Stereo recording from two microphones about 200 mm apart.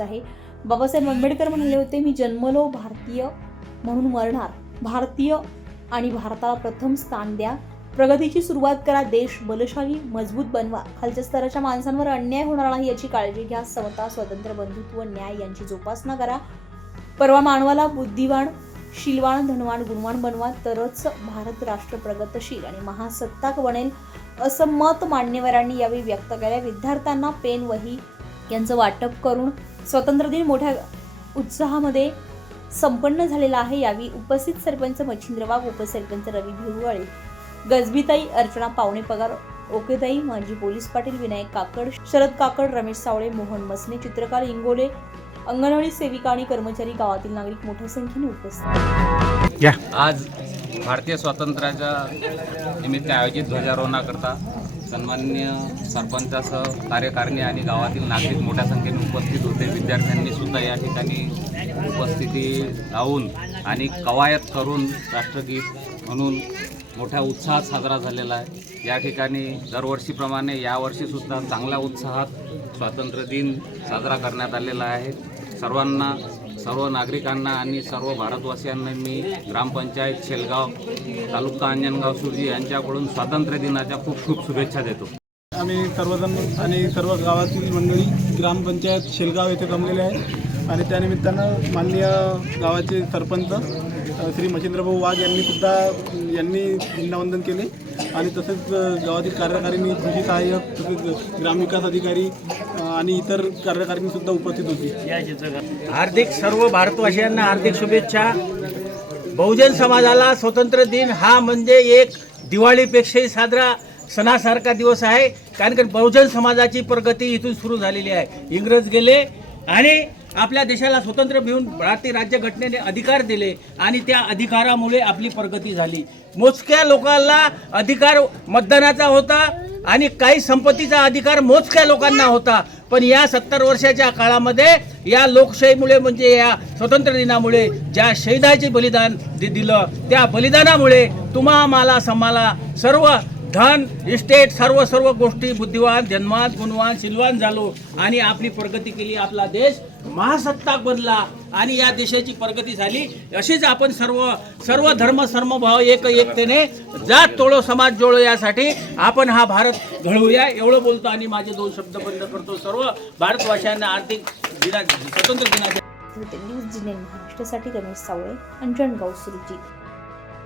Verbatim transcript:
आहे. बाबासाहेब आंबेडकर म्हणाले होते, मी जन्मलो भारतीय म्हणून मरणार. भारतीय आणि भारताला प्रथम स्थान द्या. प्रगतीची सुरुवात करा. देश बलशाली मजबूत बनवा. खालच्या स्तराच्या माणसांवर अन्याय होणार नाही याची काळजी घ्या. समता, स्वातंत्र्य, बंधुत्व, न्याय यांची जोपासना करा. परवा मानवाला बुद्धिवान, शीलवान, धनवान, गुणवान बनवा. तरच भारत राष्ट्र प्रगतशील आणि महासत्ताक बनेल, असं मत मान्यवरांनी यावेळी व्यक्त केलं. विद्यार्थ्यांना पेन, वही यांचं वाटप करून स्वातंत्र्य दिन मोठ्या उत्साहामध्ये संपन्न झालेला आहे. यावेळी उपस्थित सरपंच मच्छिंद्र वाघ, उपसरपंच रवी भिरवळे, गजबीताई, अर्चना पावणे पगार, ओकेताई, माजी पोलीस पाटील विनायक काकड, शरद काकड, रमेश सावळे, मोहन मसने, चित्रकार इंगोले, अंगणवाडी सेविका आणि कर्मचारी, गावातील नागरिक मोठ्या संख्येने उपस्थित. आज भारतीय स्वातंत्र्याच्या निमित्त आयोजित ध्वजारोहणाकरता सन्माननीय सरपंचासह कार्यकारिणी आणि गावातील नागरिक मोठ्या संख्येने उपस्थित होते. विद्यार्थ्यांनी सुद्धा या ठिकाणी उपस्थिती लावून आणि कवायत करून राष्ट्रगीत म्हणून मोठ्या उत्साहात साजरा झालेला आहे. या ठिकाणी दरवर्षीप्रमाणे यावर्षीसुद्धा चांगल्या उत्साहात स्वातंत्र्य दिन साजरा करण्यात आलेला आहे. सर्वांना, सर्व नागरिकांना आणि सर्व भारतवासियांना मी ग्रामपंचायत शेलगाव, तालुका अंजनगाव सुर्जी यांच्याकडून स्वातंत्र्य दिनाच्या खूप खूप शुभेच्छा देतो. आम्ही सर्वजण आणि सर्व गावातील मंडळी ग्रामपंचायत शेलगाव येथे जमलेले आहे आणि त्यानिमित्तानं माननीय गावाचे सरपंच श्री मच्छिंद्रभाऊ वाघ यांनी सुद्धा यांनी झेंडावंदन केले आणि तसेच गावातील कार्यकारिणी, कृषी सहाय्यक, तसेच ग्रामविकास अधिकारी आणि इतर कार्यकारिणी सुद्धा उपस्थित होती. हार्दिक सर्व भारतवासियांना हार्दिक शुभेच्छा. बहुजन समाजाला स्वातंत्र्य दिन हा म्हणजे एक दिवाळीपेक्षाही साजरा सणासारखा दिवस आहे. कारण की बहुजन समाजाची प्रगती इथून सुरू झालेली आहे. इंग्रज गेले आणि आपल्या देशाला स्वातंत्र्य मिळून भारतीय राज्यघटनेने अधिकार दिले आणि त्या अधिकारामुळे आपली प्रगती झाली. मोजक्या लोकांना अधिकार मतदानाचा होता आणि काही संपत्तीचा अधिकार मोजक्या लोकांना होता. पण या सत्तर वर्षाच्या काळामध्ये या लोकशाहीमुळे म्हणजे या स्वातंत्र्य दिनामुळे ज्या शहीदाचे बलिदान दिलं त्या बलिदानामुळे तुम्हा मला समाला सर्व धन, इस्टेट, सर्व सर्व गोष्टी बुद्धिवान, धनवान, गुणवान, शीलवान झालो आणि आपली प्रगती केली. आपला देश महासत्ताक बनला आणि या देशाची प्रगती झाली. अशीच आपण सर्व सर्व धर्म समभाव एक एकतेने जात तोडो समाज जोडो यासाठी आपण हा भारत घडवूया एवढं बोलतो आणि माझे दोन शब्द बंद करतो. सर्व भारतवासियांना आर्थिक दिना स्वातंत्र्य दिनाच्या न्यूज महाराष्ट्रासाठी रमेश सावळे, अंजनगाव सुरजी.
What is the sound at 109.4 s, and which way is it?
A man's voice, 10° left (ahead or behind).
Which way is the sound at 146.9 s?
30° left (ahead or behind).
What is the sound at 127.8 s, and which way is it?
A man's voice, 10° left (ahead or behind).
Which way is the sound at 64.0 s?
10° right (ahead or behind).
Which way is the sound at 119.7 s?
40° left (ahead or behind).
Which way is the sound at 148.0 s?
60° left (ahead or behind).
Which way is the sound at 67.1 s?
35° right (ahead or behind).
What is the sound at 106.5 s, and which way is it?
A man's voice, 10° left (ahead or behind).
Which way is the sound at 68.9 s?
15° right (ahead or behind).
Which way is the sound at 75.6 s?
10° right (ahead or behind).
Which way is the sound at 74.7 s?
Centre (ahead or behind).